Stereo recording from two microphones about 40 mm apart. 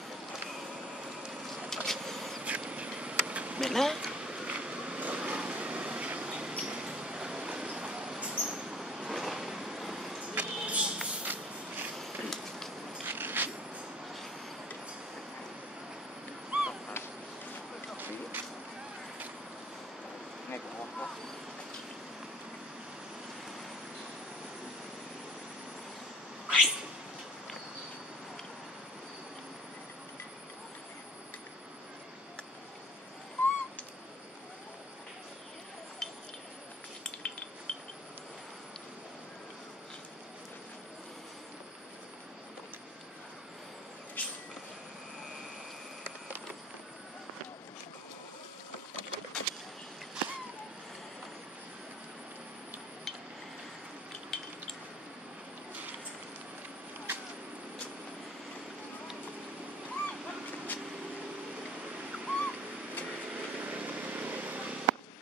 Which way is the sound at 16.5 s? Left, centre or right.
Right.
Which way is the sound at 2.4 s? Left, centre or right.
Right.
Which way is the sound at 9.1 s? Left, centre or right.
Centre.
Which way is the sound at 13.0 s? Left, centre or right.
Right.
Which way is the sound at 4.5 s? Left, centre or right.
Right.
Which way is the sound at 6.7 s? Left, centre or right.
Right.